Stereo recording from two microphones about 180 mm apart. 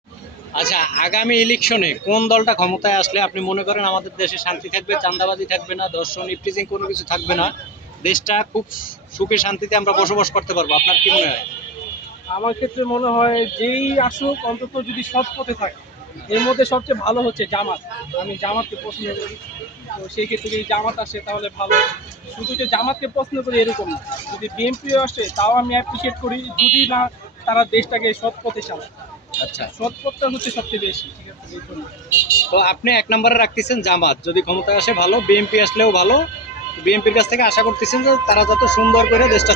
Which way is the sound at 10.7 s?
35° left (ahead or behind).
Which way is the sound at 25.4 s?
25° left (ahead or behind).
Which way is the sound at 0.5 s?
55° left (ahead or behind).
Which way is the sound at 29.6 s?
60° left (ahead or behind).